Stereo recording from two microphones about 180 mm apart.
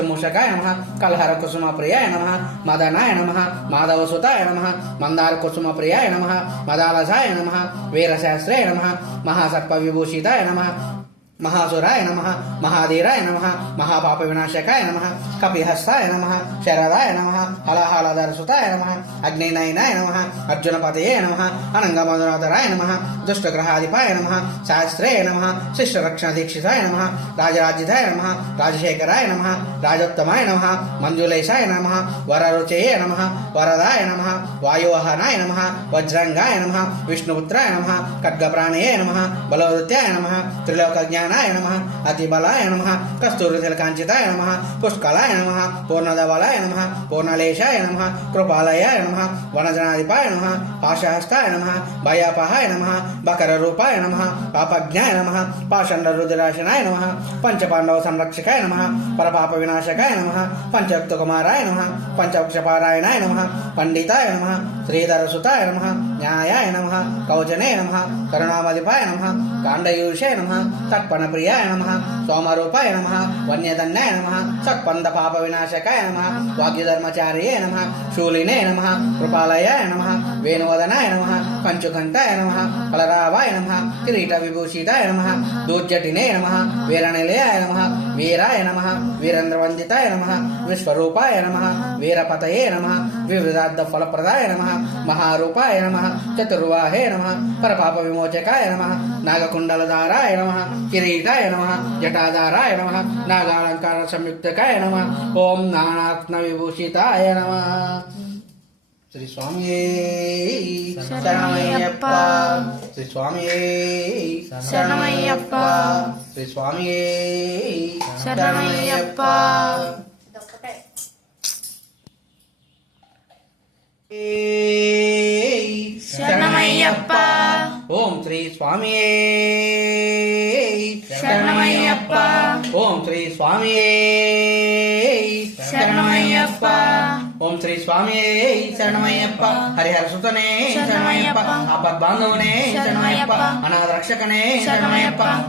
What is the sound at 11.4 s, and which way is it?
A man's voice, 60° right (ahead or behind).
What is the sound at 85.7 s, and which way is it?
Speech, 55° right (ahead or behind).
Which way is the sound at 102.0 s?
55° right (ahead or behind).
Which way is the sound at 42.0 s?
60° right (ahead or behind).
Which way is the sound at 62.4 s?
55° right (ahead or behind).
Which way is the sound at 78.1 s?
55° right (ahead or behind).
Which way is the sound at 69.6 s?
55° right (ahead or behind).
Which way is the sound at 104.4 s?
50° right (ahead or behind).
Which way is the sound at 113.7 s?
50° right (ahead or behind).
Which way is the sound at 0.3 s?
55° right (ahead or behind).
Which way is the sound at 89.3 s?
50° right (ahead or behind).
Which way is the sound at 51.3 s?
60° right (ahead or behind).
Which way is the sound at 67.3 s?
55° right (ahead or behind).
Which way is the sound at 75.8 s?
50° right (ahead or behind).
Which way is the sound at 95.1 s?
55° right (ahead or behind).